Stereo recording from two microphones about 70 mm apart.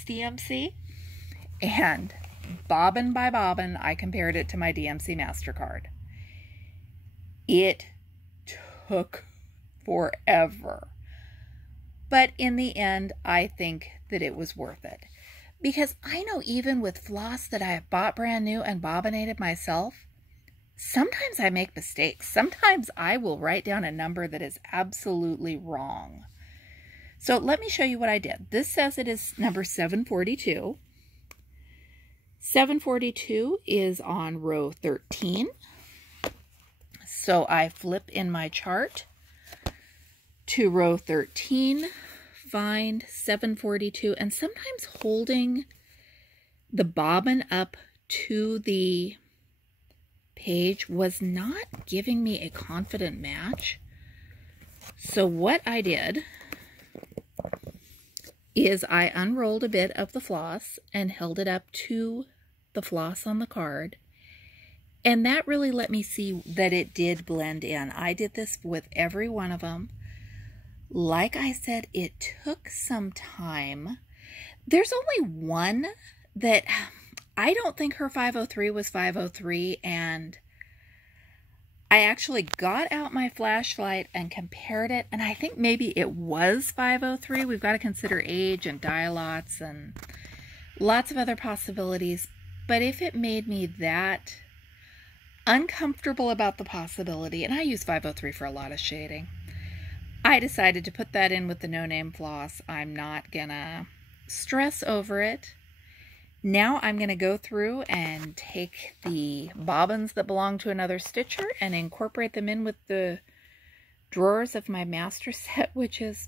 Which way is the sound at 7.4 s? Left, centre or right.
Right.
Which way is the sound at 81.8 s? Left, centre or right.
Right.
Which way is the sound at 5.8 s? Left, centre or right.
Right.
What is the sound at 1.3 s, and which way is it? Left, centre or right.
Whispering, right.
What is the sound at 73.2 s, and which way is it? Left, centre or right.
Speech, right.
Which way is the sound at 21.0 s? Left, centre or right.
Right.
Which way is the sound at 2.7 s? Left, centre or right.
Right.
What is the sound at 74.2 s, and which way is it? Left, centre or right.
A woman's voice, centre.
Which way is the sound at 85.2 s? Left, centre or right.
Centre.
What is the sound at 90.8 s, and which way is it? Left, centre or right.
Speech, centre.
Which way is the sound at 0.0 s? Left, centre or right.
Right.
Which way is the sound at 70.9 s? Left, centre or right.
Right.